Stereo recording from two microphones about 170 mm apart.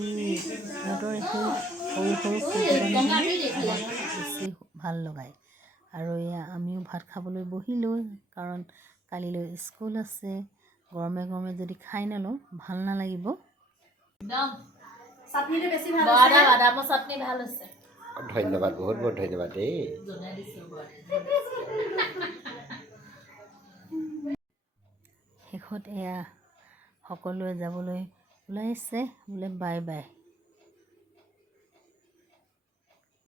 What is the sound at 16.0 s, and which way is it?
A woman's voice, 20° right (ahead or behind).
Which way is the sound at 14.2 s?
Centre (ahead or behind).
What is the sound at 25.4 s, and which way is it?
A woman's voice, 10° right (ahead or behind).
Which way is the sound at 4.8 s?
10° right (ahead or behind).